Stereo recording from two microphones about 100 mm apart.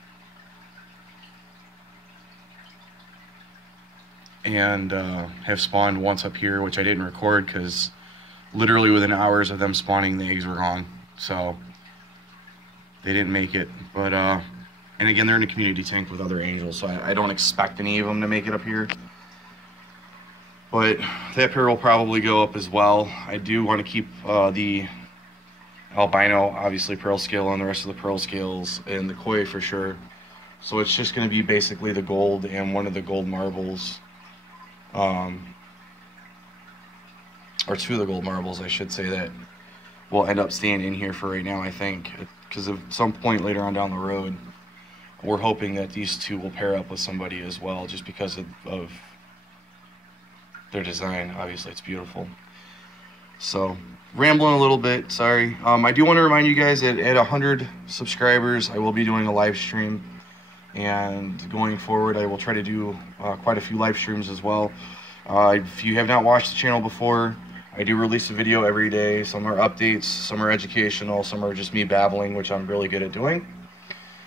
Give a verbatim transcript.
and uh, have spawned once up here, which I didn't record because literally within hours of them spawning, the eggs were gone, so they didn't make it. But uh, and again, they're in a community tank with other angels, so I, I don't expect any of them to make it up here. But that pair will probably go up as well. I do want to keep uh, the albino, obviously pearl scale, and the rest of the pearl scales, and the koi for sure. So it's just going to be basically the gold and one of the gold marbles. Um, or two of the gold marbles, I should say, that will end up staying in here for right now, I think. Because at some point later on down the road, we're hoping that these two will pair up with somebody as well, just because of, of their design. Obviously, it's beautiful. So, rambling a little bit, sorry. Um, I do want to remind you guys that at one hundred subscribers, I will be doing a live stream. And going forward, I will try to do uh, quite a few live streams as well. Uh, if you have not watched the channel before, I do release a video every day. Some are updates, some are educational, some are just me babbling, which I'm really good at doing.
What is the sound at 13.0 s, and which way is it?
Speech, 45° right (ahead or behind).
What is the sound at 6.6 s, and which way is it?
A man's voice, 60° right (ahead or behind).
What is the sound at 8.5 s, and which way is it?
A man's voice, 65° right (ahead or behind).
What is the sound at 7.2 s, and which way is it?
Speech, 50° right (ahead or behind).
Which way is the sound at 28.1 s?
10° right (ahead or behind).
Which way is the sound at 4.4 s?
50° right (ahead or behind).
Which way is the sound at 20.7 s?
5° left (ahead or behind).